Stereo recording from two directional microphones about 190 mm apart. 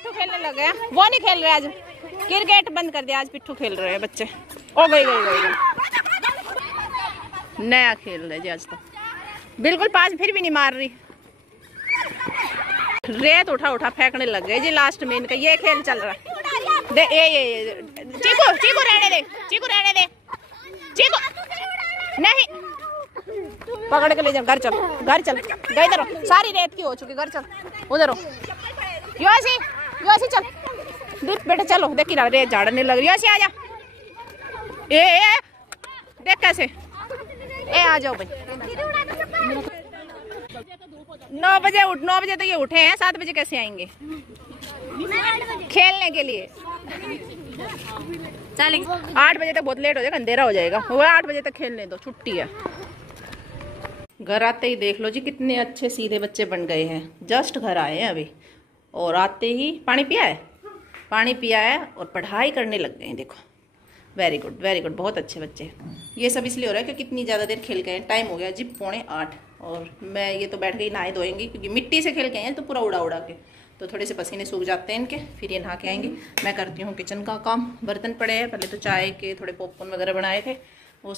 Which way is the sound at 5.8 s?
65° right (ahead or behind).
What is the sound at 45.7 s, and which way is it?
A woman's voice, 5° right (ahead or behind).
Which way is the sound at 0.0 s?
15° right (ahead or behind).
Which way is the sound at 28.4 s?
35° right (ahead or behind).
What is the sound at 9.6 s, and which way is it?
Speech, 10° right (ahead or behind).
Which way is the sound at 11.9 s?
45° right (ahead or behind).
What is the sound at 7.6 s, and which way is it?
Speech, 5° right (ahead or behind).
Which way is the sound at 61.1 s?
5° right (ahead or behind).